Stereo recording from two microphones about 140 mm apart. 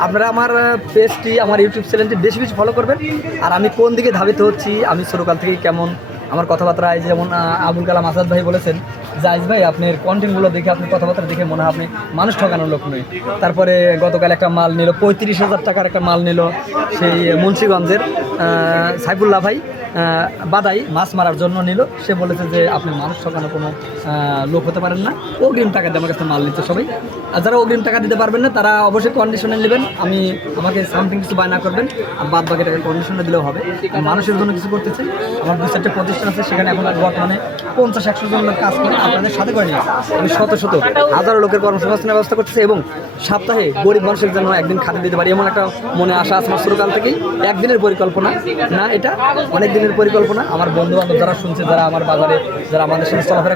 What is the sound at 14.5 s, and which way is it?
A man's voice, 35° right (ahead or behind).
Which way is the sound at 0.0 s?
30° right (ahead or behind).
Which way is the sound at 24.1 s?
35° right (ahead or behind).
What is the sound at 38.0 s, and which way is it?
Speech, 35° right (ahead or behind).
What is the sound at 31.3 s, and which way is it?
A man's voice, 35° right (ahead or behind).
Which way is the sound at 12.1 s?
30° right (ahead or behind).